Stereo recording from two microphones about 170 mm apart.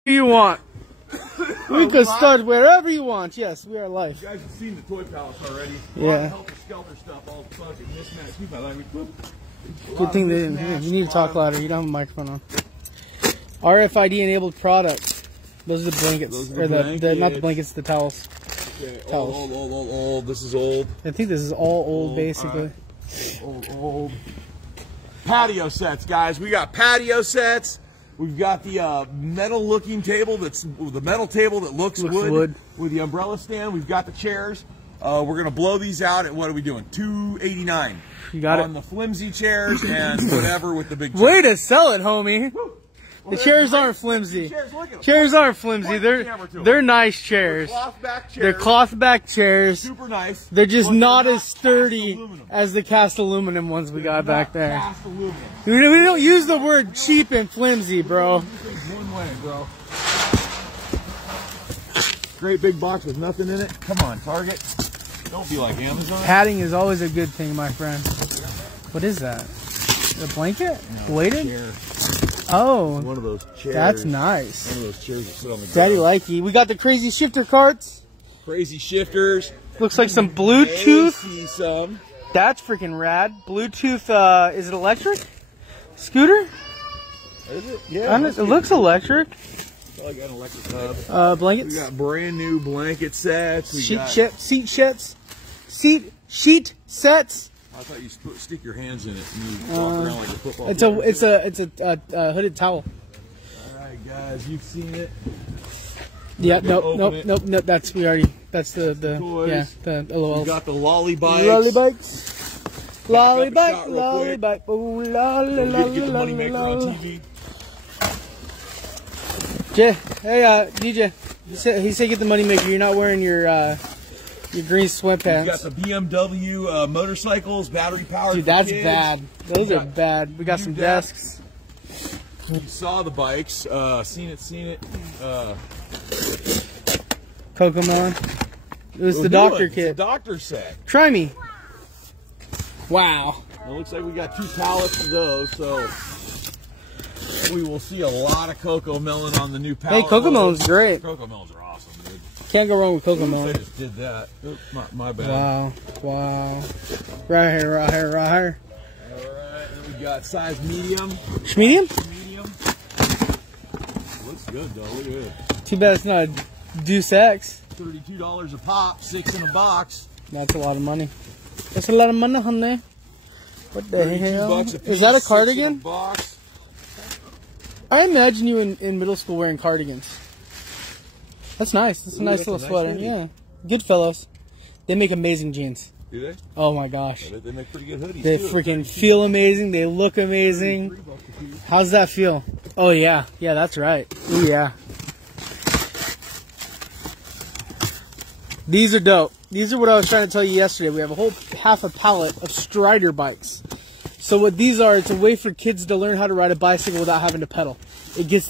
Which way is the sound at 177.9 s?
30° right (ahead or behind).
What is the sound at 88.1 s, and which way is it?
Speech, 35° right (ahead or behind).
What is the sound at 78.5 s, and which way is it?
Speech, 45° right (ahead or behind).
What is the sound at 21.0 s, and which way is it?
Speech, 45° right (ahead or behind).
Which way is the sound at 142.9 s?
40° right (ahead or behind).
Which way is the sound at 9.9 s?
20° right (ahead or behind).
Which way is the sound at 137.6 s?
60° right (ahead or behind).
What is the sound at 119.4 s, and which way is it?
Speech, 35° right (ahead or behind).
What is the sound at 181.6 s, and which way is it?
Speech, 30° right (ahead or behind).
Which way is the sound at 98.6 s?
25° right (ahead or behind).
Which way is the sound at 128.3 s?
30° right (ahead or behind).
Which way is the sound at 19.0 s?
35° right (ahead or behind).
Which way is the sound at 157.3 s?
50° right (ahead or behind).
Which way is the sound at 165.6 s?
40° right (ahead or behind).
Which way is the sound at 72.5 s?
10° right (ahead or behind).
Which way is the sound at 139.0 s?
50° right (ahead or behind).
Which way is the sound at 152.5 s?
35° right (ahead or behind).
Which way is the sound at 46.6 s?
5° left (ahead or behind).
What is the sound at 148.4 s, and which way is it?
Speech, 30° right (ahead or behind).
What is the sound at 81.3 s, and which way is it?
Speech, 25° right (ahead or behind).